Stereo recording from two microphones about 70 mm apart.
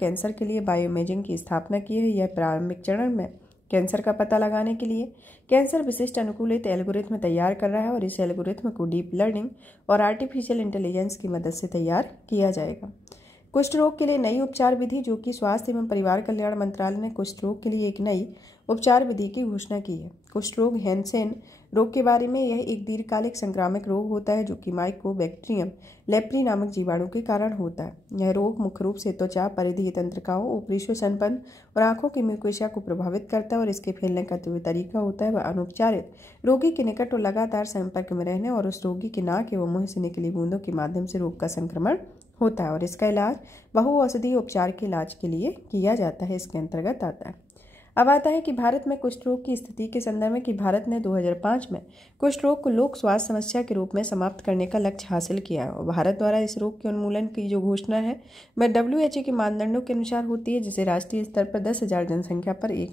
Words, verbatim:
Cancer के लिए बायोइमेजिंग की स्थापना की है। यह प्रारंभिक चरण में कैंसर का पता लगाने के लिए कैंसर विशिष्ट अनुकूलित एल्गोरिथ्म तैयार कर रहा है और इस एल्गोरिथ्म को डीप लर्निंग और आर्टिफिशियल इंटेलिजेंस की मदद से तैयार किया जाएगा। कुष्ठ रोग के लिए नई उपचार विधि, जो कि स्वास्थ्य एवं परिवार कल्याण मंत्रालय ने कुष्ठ रोग के लिए एक नई उपचार विधि की घोषणा की है। कुष्ठ रोग हैंसेन रोग के बारे में यह एक दीर्घकालिक संक्रामक रोग होता है जो कि माइकोबैक्टीरियम लेप्री नामक जीवाणु के कारण होता है। यह रोग मुख्य रूप से त्वचा, परिधीय तंत्रिकाओं, ऊपरी श्वसनबंध और आंखों की म्यूकोसिया को प्रभावित करता है और इसके फैलने का जो तरीका होता है वह अनुपचारित रोगी के निकट और लगातार संपर्क में रहने और उस रोगी के नाक एवं मुंह से निकली बूंदों के माध्यम से रोग का संक्रमण होता है और इसका इलाज बहुऔषधीय उपचार के इलाज के लिए किया जाता है, इसके अंतर्गत आता है। अब आता है कि भारत में कुष्ठ रोग की स्थिति के संदर्भ में कि भारत ने दो हज़ार पाँच में कुष्ठ रोग को लोक स्वास्थ्य समस्या के रूप में समाप्त करने का लक्ष्य हासिल किया है और भारत द्वारा इस रोग के उन्मूलन की जो घोषणा है वह डब्ल्यू एच ओ के मानदंडों के अनुसार होती है, जिसे राष्ट्रीय स्तर पर दस हजार जनसंख्या पर एक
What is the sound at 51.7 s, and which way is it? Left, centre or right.
A woman's voice, centre.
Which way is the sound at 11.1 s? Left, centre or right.
Left.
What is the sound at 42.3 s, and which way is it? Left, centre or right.
A woman's voice, left.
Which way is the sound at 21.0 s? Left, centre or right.
Left.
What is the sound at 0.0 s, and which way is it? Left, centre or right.
A woman's voice, left.